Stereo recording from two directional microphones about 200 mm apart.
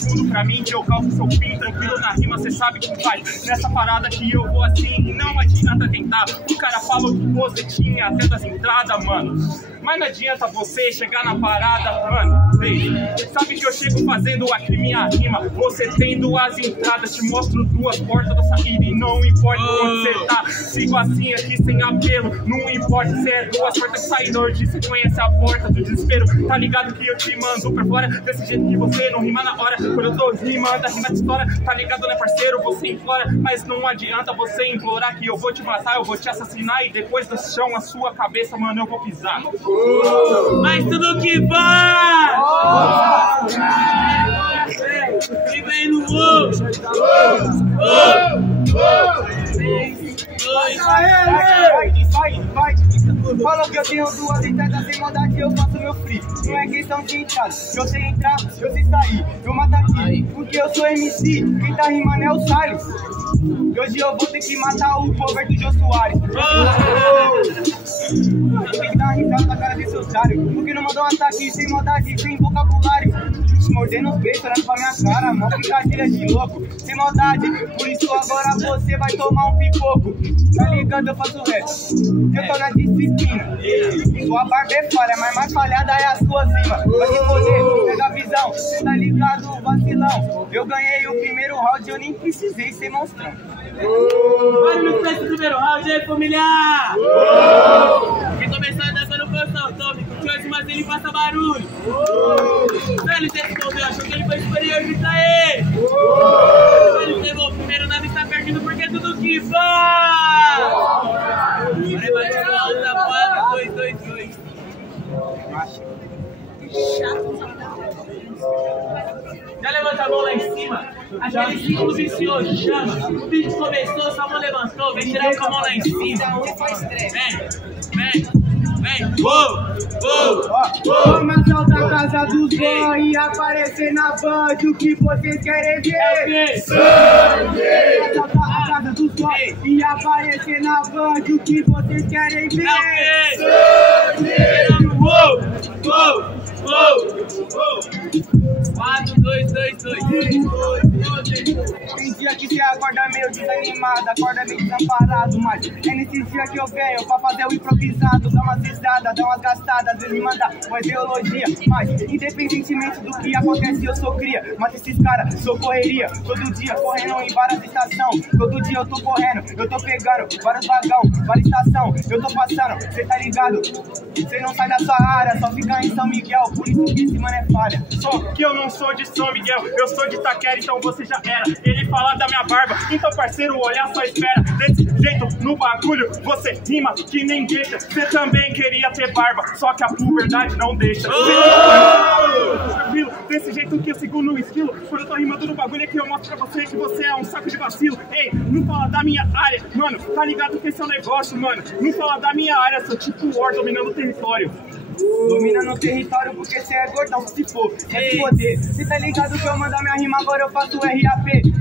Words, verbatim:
Pra mim que eu calço seu fim, tranquilo na rima, cê sabe que faz. Nessa parada que eu vou assim, não adianta tentar. O cara falou que você tinha até das entradas, mano. Mas não adianta você chegar na parada, mano. Ei, sabe que eu chego fazendo aqui minha rima. Você tem duas entradas, te mostro duas portas da saída e não importa onde você tá. Sigo assim aqui sem apelo, não importa se é duas portas de saída ou de você conhece a porta do desespero. Tá ligado que eu te mando pra fora, desse jeito que você não rima na hora. Quando eu tô rimando, a rima de história, tá ligado, né parceiro? Você implora, mas não adianta você implorar que eu vou te matar, eu vou te assassinar e depois do chão a sua cabeça, mano, eu vou pisar. Uh! Mas tudo que vai! Oh! E vem no ovo! Vai, vai, falou que eu tenho duas entradas sem maldade, eu faço meu free. Não é questão de entrada, eu sei entrar, eu sei sair. Eu mato aqui, porque eu sou M C. Quem tá rimando é o Salles. E hoje eu vou ter que matar o cover do Jô Soares. Quem tá risado na cara desse otário, porque não mandou um ataque sem maldade, sem vocabulário. Mordendo os peitos, olhando pra minha cara, mó brincadeira de louco, sem maldade. Por isso agora você vai tomar um pipoco. Tá ligado, eu faço rap, eu tô na disciplina. Sua barba é falha, mas mais falhada é a sua cima. Vai se poder, pega a visão, cê tá ligado, vacilão. Eu ganhei o primeiro round, eu nem precisei ser monstrão. Bora no preço do primeiro round aí, familiar! Quem começou a dança no canção, tome com chance, mas ele passa barulho. Ele se escondeu, achou que ele foi superior, grita ele. Ele levou o primeiro, nada está perdido porque tudo que vai. Agora vai ter uma outra banda, dois, dois, dois. Já levanta a mão lá em cima. Aquele ciclo vicioso, chama. O vídeo começou, sua mão levantou. Vem tirar com a mão lá em cima. Vem, vem. Vem, uou, uou, uou. Vamos assaltar a casa dos bons e aparecer na band. O que vocês querem ver? Sangue! Assaltar a casa dos bons e aparecer na band. O que vocês querem ver? Sangue! Uou, uou, uou, uou. quatro, dois, dois, dois. Tem dia que você acorda meio desanimado, acorda meio desamparado, mas é nesse dia que eu venho pra fazer o improvisado. Dá umas risadas, dá umas gastadas, às vezes me manda uma ideologia. Mas independentemente do que acontece, eu sou cria. Mata esses caras, sou correria. Todo dia correndo em várias estações. Todo dia eu tô correndo, eu tô pegando vários vagão, várias estações. Eu tô passando, cê tá ligado? Cê não sai da sua área, só fica em São Miguel. Por isso que esse mano é falha. Só que eu não sou de São Miguel, eu sou de Itaquera, então você já era. Ele fala da minha barba, então parceiro, olhar só espera. Desse jeito, no bagulho, você rima que nem deixa. Você também queria ter barba, só que a puberdade não deixa. Tranquilo, desse jeito que eu sigo no estilo. Quando eu tô rimando no bagulho é que eu mostro pra você que você é um saco de vacilo. Ei, não fala da minha área, mano, tá ligado que esse é o negócio, mano. Não fala da minha área, sou tipo War dominando o território. Dominando o território porque cê é gordão, se for, é se poder. Cê tá ligado que eu mando a minha rima, agora eu faço R A P.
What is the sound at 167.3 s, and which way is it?
Speech, 10° right (ahead or behind).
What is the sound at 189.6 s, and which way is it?
A man's voice, 5° left (ahead or behind).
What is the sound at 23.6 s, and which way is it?
A man's voice, 20° left (ahead or behind).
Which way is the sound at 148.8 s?
Centre (ahead or behind).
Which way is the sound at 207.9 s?
10° right (ahead or behind).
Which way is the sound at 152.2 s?
15° right (ahead or behind).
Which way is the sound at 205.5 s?
15° right (ahead or behind).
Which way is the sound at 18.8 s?
15° left (ahead or behind).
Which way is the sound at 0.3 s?
15° left (ahead or behind).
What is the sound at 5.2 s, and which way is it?
Speech, 15° left (ahead or behind).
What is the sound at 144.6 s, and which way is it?
Battle cry, 5° right (ahead or behind).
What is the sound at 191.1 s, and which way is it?
Chant, 5° right (ahead or behind).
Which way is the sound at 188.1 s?
10° left (ahead or behind).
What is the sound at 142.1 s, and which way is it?
A man's voice, 5° right (ahead or behind).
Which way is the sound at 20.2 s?
20° left (ahead or behind).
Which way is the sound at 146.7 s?
5° left (ahead or behind).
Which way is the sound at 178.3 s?
15° left (ahead or behind).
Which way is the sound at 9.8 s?
15° left (ahead or behind).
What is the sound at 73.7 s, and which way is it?
Speech, 5° right (ahead or behind).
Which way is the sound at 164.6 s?
10° right (ahead or behind).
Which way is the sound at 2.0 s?
15° left (ahead or behind).